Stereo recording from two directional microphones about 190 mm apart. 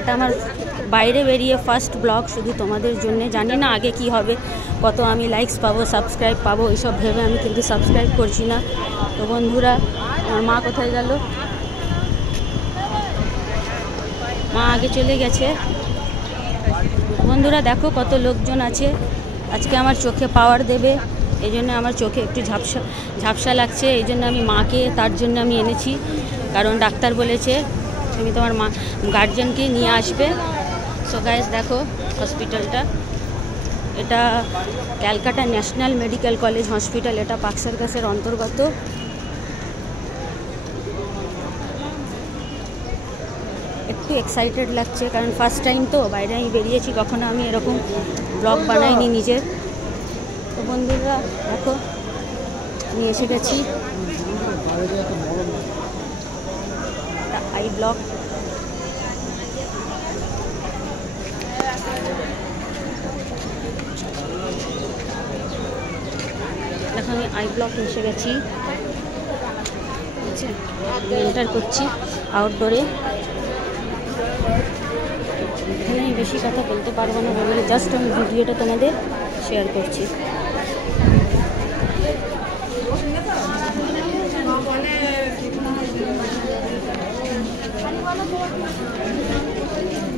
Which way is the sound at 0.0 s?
10° left (ahead or behind).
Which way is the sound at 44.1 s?
15° left (ahead or behind).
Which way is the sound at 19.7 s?
5° right (ahead or behind).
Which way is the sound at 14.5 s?
Centre (ahead or behind).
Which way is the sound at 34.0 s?
10° left (ahead or behind).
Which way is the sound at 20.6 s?
15° right (ahead or behind).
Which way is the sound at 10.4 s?
5° left (ahead or behind).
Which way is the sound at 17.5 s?
Centre (ahead or behind).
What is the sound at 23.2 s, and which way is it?
Speech, 5° left (ahead or behind).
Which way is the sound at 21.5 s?
5° left (ahead or behind).